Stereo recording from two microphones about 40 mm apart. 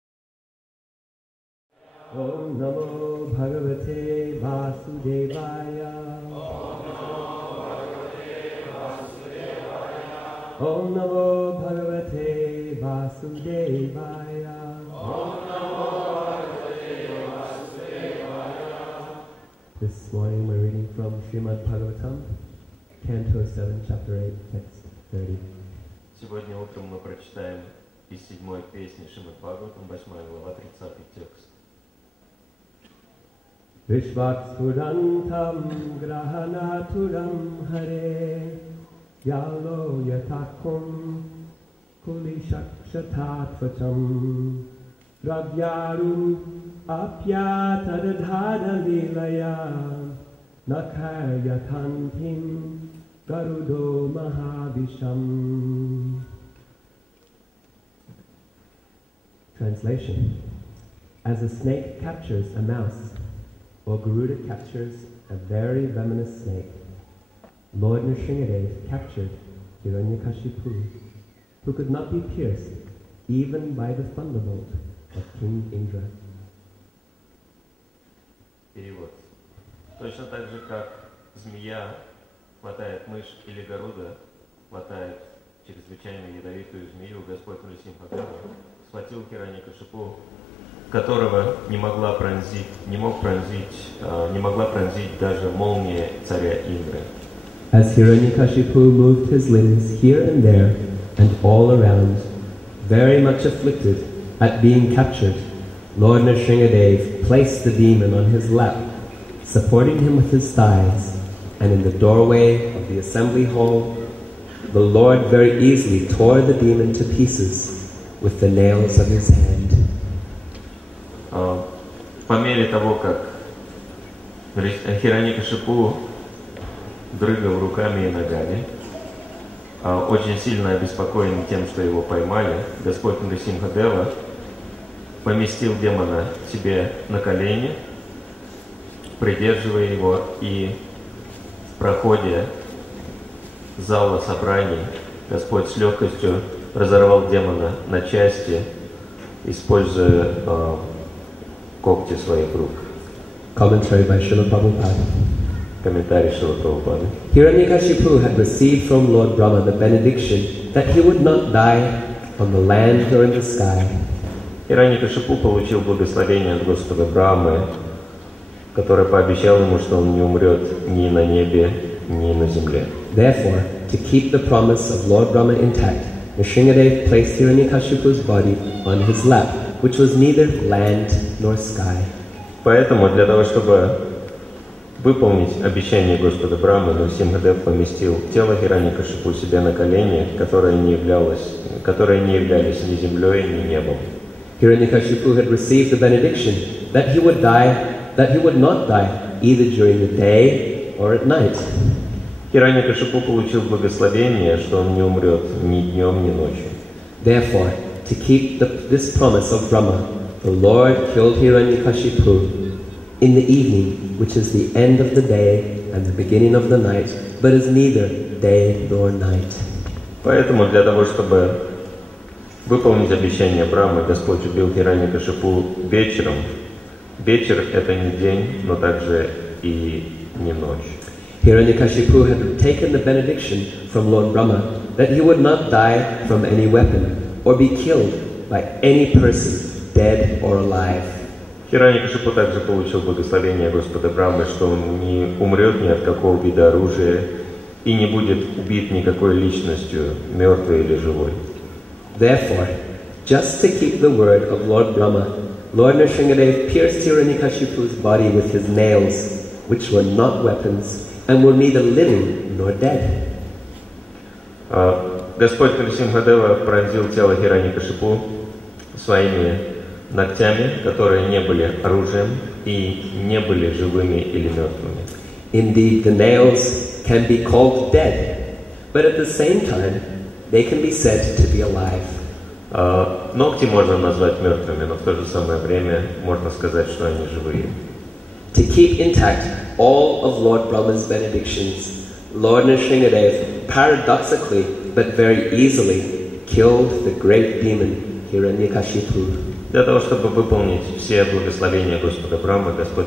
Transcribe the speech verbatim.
Om Namo Bhagavate Vasudevaya. Om Namo Bhagavate Vasudevaya. This morning we're reading from Srimad Bhagavatam, Canto seven, Chapter eight, Text thirty. Сегодня утром мы прочитаем из седьмой песни Шримад Бхагаватам, восьмая глава, тридцатый текст. Vishvatsurantam grahanaturam hare yalo yatakum kulishakshatatvatam radyarum apyatadadhada lilaya nakhayatantim garudo mahavisham. Translation. As a snake captures a mouse, or Garuda captures a very venomous snake, Lord Nrsingadev captured Hiranyakashipu, who could not be pierced even by the thunderbolt of King Indra. Перевод. Точно так же, как змея хватает мышь или Гаруда, хватает чрезвычайно ядовитую змею, Господь Нрсимхадева схватил Хираньякашипу, которого не могла пронзить, не мог пронзить, не могла пронзить даже молния царя Индры. As Hiranyakashipu moved his limbs here and there and all around, very much afflicted at being captured, Lord Nrsingadev placed the demon on his lap, supporting him with his thighs, and in the doorway of the assembly hall, the Lord very easily tore the demon to pieces with the nails of his hand. По мере того, как Хираньякашипу дрыгал руками и ногами, очень сильно обеспокоенный тем, что его поймали, Господь Нрсимхадева поместил демона себе на колени, придерживая его, и в проходе зала собраний Господь с легкостью разорвал демона на части, используя э, когти своих рук. Commentary by Srila Prabhupada. Комментарий Шрила Прабхупады. Hiranyakashipu had received from Lord Brahma the benediction that he would not die on the land or in the sky. Хираньякашипу получил благословение от Господа Брамы который пообещал ему, что он не умрет ни на небе, ни на земле. Therefore, to keep the promise of Lord Brahma intact, Nrsingadev placed Hiranyakashipu's body on his lap, which was neither land nor sky. Поэтому, для того, чтобы выполнить обещание Господа Брамы, Нрсимхадев поместил тело Хираньякашипу себе на колени, которое не являлось, которые не являлись ни землей, ни небом. Hiranyakashipu had received the benediction that he would die, that he would not die either during the day or at night. Хираньякашипу получил благословение, что он не умрет ни днем, ни ночью. Therefore, to keep the, this promise of Brahma, the Lord killed Hiranyakashipu in the evening, which is the end of the day and the beginning of the night, but is neither day nor night. Поэтому для того, чтобы выполнить обещание Брамы, Господь убил Хираньякашипу вечером. Вечер — это не день, но также и не ночь. Hiranyakashipu had taken the benediction from Lord Brahma that he would not die from any weapon or be killed by any person, dead or alive. Хираньякашипу также получил благословение Господа Брамы, что он не умрет ни от какого вида оружия и не будет убит никакой личностью, мертвой или живой. Therefore, just to keep the word of Lord Brahma, Lord Nrsingadev pierced Hiranyakashipu's body with his nails, which were not weapons, and were neither living nor dead. Господь Нрсимхадева пронзил тело Хираньякашипу своими ногтями, которые не были оружием и не были живыми или мертвыми. Indeed, the nails can be called dead, but at the same time, they can be said to be alive. Ногти можно назвать мертвыми, но в то же самое время можно сказать, что они живые. To keep intact all of Lord Brahma's benedictions, Lord Nrsingadev paradoxically but very easily killed the great demon Hiranyakashipu. Для того, чтобы выполнить все благословения Господа Брамы, Господь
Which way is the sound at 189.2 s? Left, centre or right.
Left.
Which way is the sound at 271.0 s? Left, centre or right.
Centre.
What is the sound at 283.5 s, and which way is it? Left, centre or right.
A man's voice, left.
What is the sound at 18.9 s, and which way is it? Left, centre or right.
Chant, left.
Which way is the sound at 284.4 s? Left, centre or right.
Centre.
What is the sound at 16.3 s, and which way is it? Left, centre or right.
Mantra, left.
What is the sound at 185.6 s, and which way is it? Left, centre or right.
A man's voice, left.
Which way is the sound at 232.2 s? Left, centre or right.
Left.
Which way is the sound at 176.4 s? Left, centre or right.
Left.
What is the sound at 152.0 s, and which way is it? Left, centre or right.
Speech, left.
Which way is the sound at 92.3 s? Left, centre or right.
Left.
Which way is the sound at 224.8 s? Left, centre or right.
Centre.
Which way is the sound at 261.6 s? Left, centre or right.
Left.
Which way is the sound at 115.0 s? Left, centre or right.
Centre.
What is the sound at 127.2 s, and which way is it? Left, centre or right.
Speech, centre.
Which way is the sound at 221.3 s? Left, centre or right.
Centre.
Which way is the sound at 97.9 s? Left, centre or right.
Centre.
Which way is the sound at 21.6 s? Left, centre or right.
Centre.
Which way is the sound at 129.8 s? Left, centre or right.
Centre.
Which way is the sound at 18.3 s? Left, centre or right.
Centre.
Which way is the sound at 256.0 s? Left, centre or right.
Left.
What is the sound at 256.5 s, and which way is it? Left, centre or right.
A man's voice, left.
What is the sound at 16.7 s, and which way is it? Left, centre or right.
Mantra, left.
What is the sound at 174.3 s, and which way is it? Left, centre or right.
A man's voice, left.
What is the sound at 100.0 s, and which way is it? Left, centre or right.
Speech, centre.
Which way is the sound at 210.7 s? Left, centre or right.
Centre.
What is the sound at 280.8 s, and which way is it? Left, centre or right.
A man's voice, left.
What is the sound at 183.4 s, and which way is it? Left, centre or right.
A man's voice, left.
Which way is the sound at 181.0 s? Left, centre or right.
Left.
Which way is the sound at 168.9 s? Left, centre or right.
Centre.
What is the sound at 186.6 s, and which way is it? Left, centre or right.
Speech, left.